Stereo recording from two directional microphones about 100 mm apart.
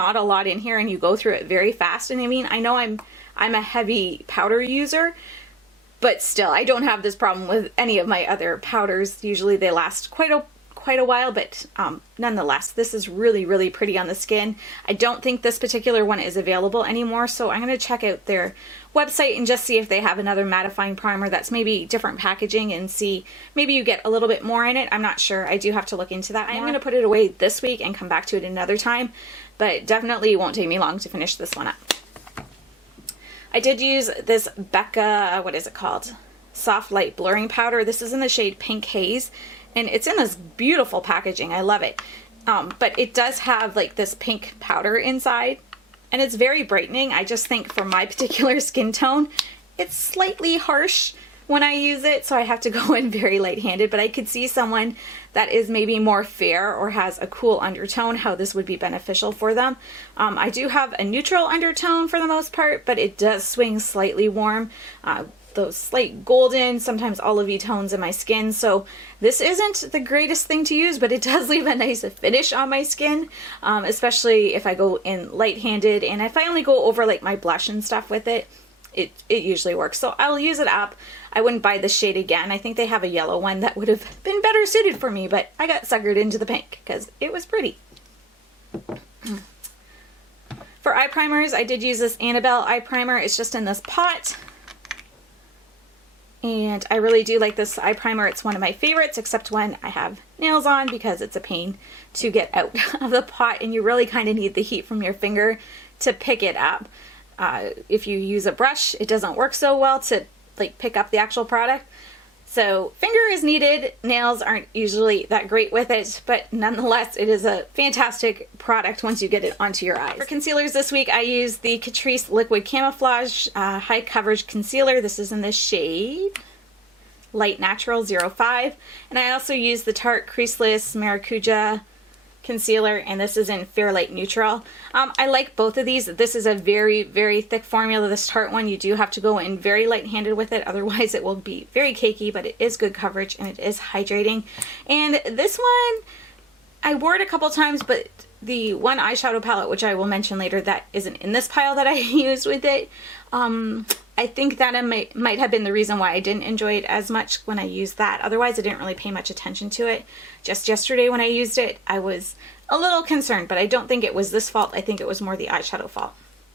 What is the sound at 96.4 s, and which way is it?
Speech, 30° right (ahead or behind).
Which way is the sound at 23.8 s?
30° right (ahead or behind).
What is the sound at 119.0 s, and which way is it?
Speech, 30° right (ahead or behind).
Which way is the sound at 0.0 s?
35° right (ahead or behind).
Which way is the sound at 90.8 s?
35° right (ahead or behind).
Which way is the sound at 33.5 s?
35° right (ahead or behind).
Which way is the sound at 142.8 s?
30° right (ahead or behind).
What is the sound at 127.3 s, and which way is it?
Speech, 30° right (ahead or behind).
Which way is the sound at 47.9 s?
35° right (ahead or behind).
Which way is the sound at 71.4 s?
30° right (ahead or behind).